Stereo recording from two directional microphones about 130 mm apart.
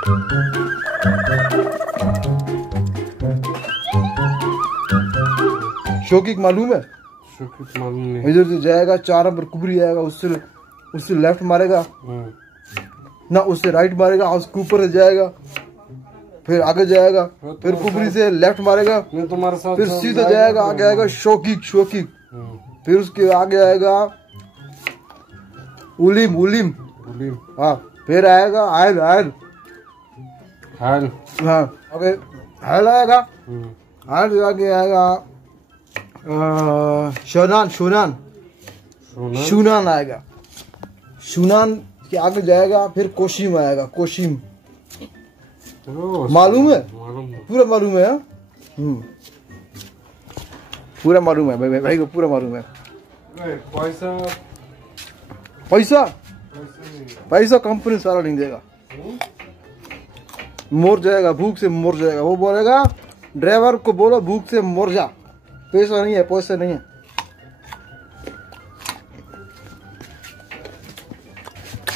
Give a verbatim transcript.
शौकिक मालूम है? शौकिक मालूम नहीं। इधर से जाएगा चार नंबर कुबरी आएगा, उससे उससे लेफ्ट मारेगा ना, उससे राइट मारेगा, उसके ऊपर से जाएगा, फिर आगे जाएगा, फिर कुबरी से लेफ्ट मारेगा, तुम्हारे साथ फिर सीधा जाएगा, आगे आएगा शौकिक शौकिक, फिर उसके आगे आएगा उलिम उलिम उलिम हाँ, फिर आएगा आयल आयल हाल हाँ, अबे हाल आएगा, हाल आगे आएगा शोनान शोनान शूनान आएगा, शूनान के आगे जाएगा, फिर कोशिम आएगा, कोशिम मालूम है? पूरा मालूम है, पूरा मालूम है भाई, भाई भाई को पूरा मालूम है। पैसा पैसा पैसा कंपनी सारा नहीं देगा, मोर जाएगा, भूख से मोर जाएगा, वो बोलेगा ड्राइवर को बोलो भूख से मोर जा, पैसा नहीं है, पैसा नहीं है।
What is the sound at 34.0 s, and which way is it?
Speech, 10° left (ahead or behind).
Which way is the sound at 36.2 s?
Centre (ahead or behind).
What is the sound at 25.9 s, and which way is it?
Speech, 15° left (ahead or behind).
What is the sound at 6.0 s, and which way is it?
Speech, 10° left (ahead or behind).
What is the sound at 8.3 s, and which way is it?
Speech, 10° left (ahead or behind).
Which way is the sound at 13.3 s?
15° left (ahead or behind).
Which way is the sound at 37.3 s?
5° left (ahead or behind).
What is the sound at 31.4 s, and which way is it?
Speech, 15° left (ahead or behind).